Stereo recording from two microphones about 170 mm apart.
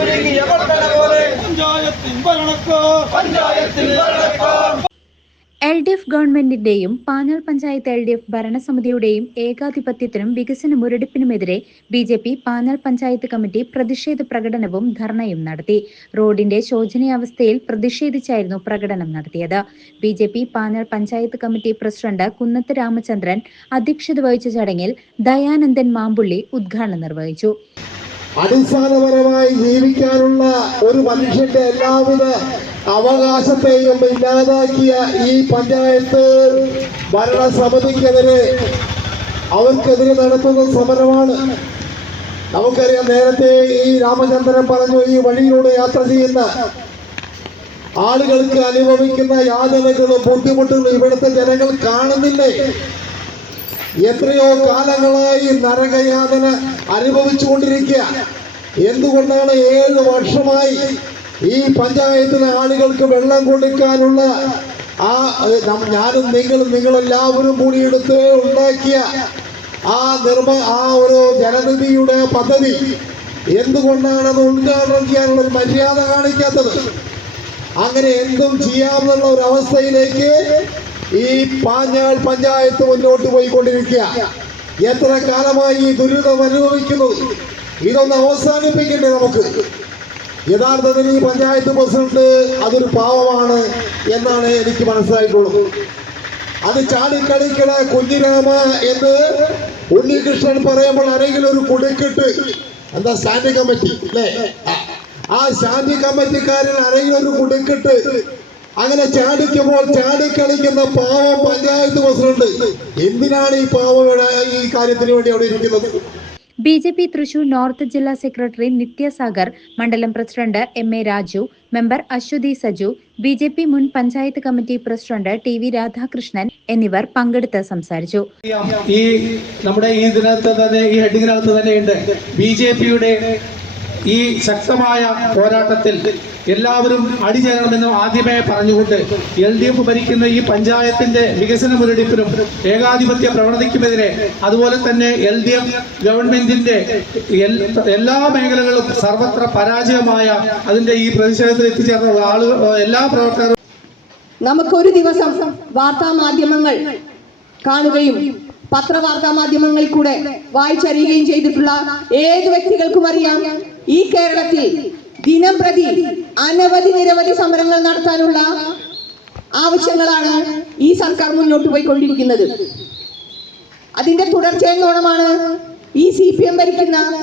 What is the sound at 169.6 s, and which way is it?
A woman's voice, 60° left (ahead or behind).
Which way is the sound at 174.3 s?
55° left (ahead or behind).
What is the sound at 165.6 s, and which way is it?
A woman's voice, 55° left (ahead or behind).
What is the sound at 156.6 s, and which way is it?
A woman's voice, 60° left (ahead or behind).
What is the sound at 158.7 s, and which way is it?
A woman's voice, 60° left (ahead or behind).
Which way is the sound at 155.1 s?
55° left (ahead or behind).